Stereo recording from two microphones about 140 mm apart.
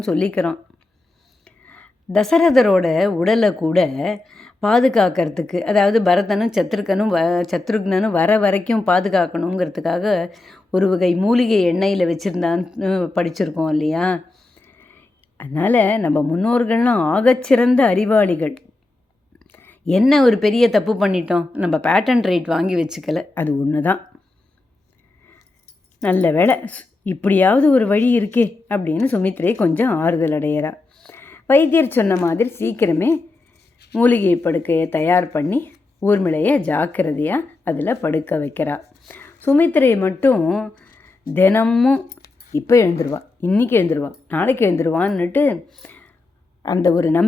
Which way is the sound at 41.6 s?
5° left (ahead or behind).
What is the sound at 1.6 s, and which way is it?
A woman's voice, 10° left (ahead or behind).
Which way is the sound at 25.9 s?
10° left (ahead or behind).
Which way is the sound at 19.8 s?
Centre (ahead or behind).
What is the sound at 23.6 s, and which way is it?
Speech, 10° left (ahead or behind).